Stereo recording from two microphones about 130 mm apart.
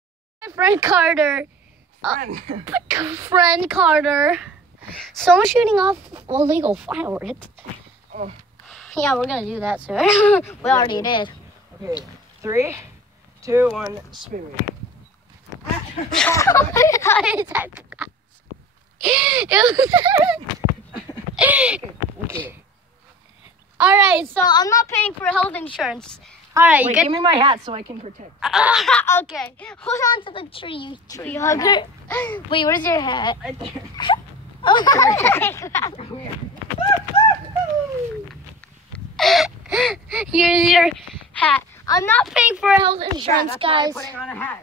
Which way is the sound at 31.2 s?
25° left (ahead or behind).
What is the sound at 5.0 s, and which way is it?
Speech, 5° left (ahead or behind).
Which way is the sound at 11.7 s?
25° right (ahead or behind).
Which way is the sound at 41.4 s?
10° left (ahead or behind).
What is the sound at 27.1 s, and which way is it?
A woman's voice, 40° right (ahead or behind).